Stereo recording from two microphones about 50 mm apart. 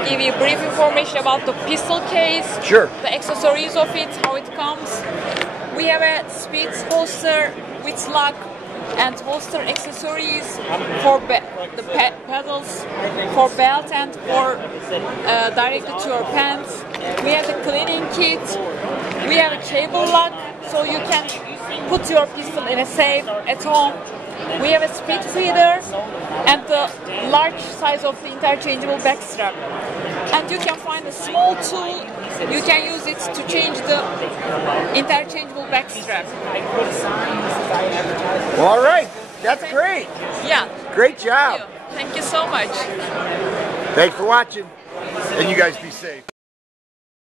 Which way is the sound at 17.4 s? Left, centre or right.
Right.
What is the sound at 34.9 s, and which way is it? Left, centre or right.
A woman's voice, right.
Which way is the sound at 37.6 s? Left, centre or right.
Left.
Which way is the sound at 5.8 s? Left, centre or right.
Right.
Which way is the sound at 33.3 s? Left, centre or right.
Right.